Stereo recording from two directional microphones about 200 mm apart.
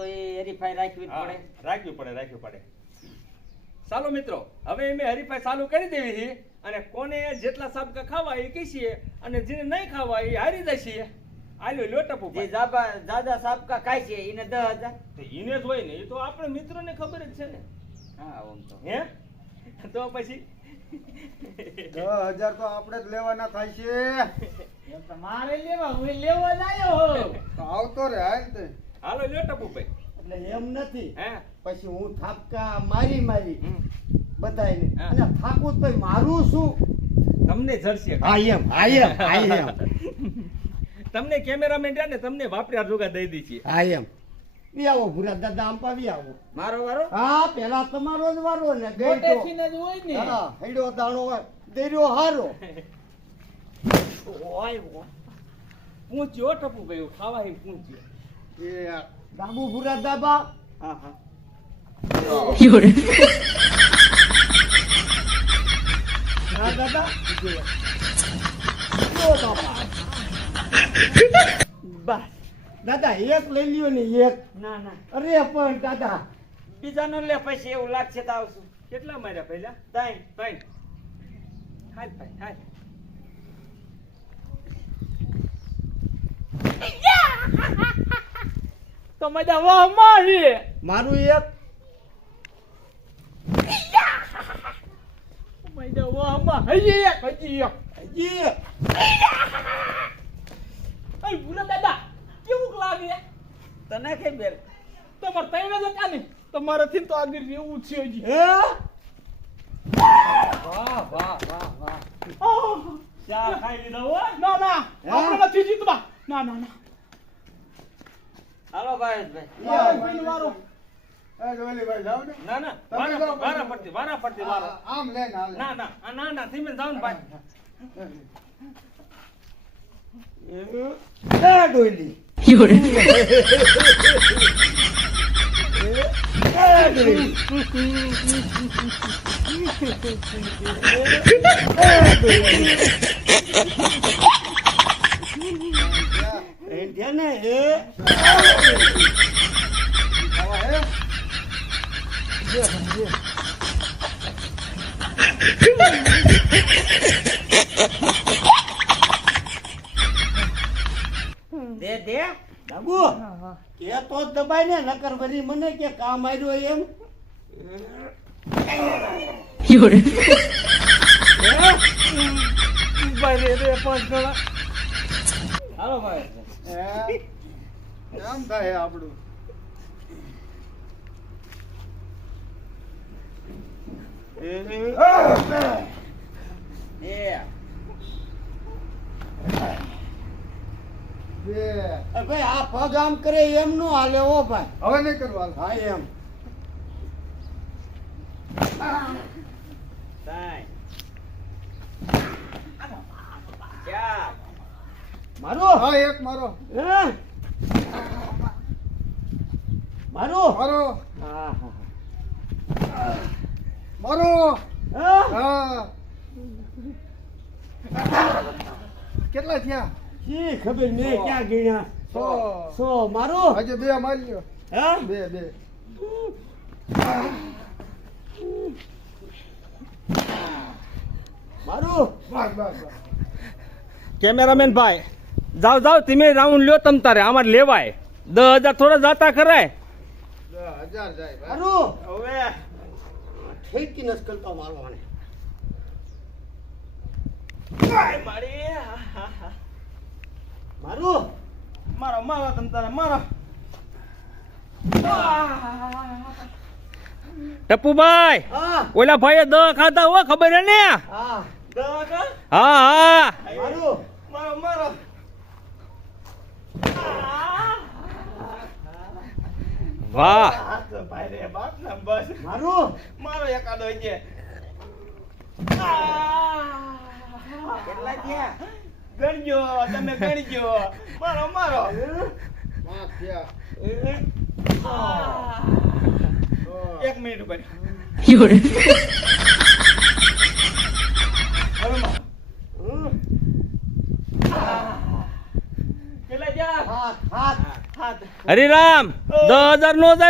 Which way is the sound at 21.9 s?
15° left (ahead or behind).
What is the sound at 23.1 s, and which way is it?
Speech, 10° left (ahead or behind).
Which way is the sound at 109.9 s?
10° left (ahead or behind).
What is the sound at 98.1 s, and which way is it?
Speech, 30° right (ahead or behind).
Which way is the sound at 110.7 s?
25° left (ahead or behind).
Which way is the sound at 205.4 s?
25° right (ahead or behind).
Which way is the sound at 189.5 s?
5° left (ahead or behind).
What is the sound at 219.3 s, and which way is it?
Speech, 10° right (ahead or behind).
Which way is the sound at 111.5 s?
20° left (ahead or behind).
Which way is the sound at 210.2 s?
25° right (ahead or behind).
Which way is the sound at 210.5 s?
10° right (ahead or behind).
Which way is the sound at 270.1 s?
Centre (ahead or behind).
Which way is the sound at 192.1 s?
25° right (ahead or behind).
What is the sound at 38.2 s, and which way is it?
Speech, 30° right (ahead or behind).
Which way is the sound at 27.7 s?
5° left (ahead or behind).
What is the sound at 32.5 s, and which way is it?
Speech, 25° right (ahead or behind).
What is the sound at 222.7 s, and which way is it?
Speech, 30° right (ahead or behind).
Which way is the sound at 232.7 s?
15° left (ahead or behind).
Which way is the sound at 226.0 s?
25° right (ahead or behind).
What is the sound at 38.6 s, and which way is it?
Speech, 45° right (ahead or behind).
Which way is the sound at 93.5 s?
5° right (ahead or behind).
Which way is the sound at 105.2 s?
5° right (ahead or behind).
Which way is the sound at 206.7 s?
25° right (ahead or behind).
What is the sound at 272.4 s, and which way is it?
A man's voice, 15° right (ahead or behind).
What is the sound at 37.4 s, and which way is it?
Speech, 15° left (ahead or behind).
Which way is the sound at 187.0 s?
15° left (ahead or behind).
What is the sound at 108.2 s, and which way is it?
Speech, 35° right (ahead or behind).